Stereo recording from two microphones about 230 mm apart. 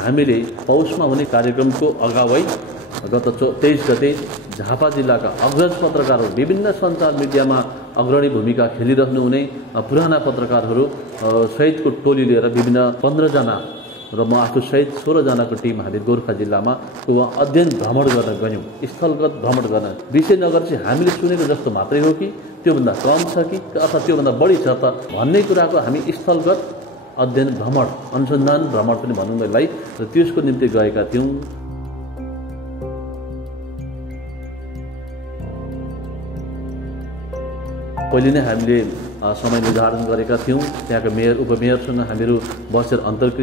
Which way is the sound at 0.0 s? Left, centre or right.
Left.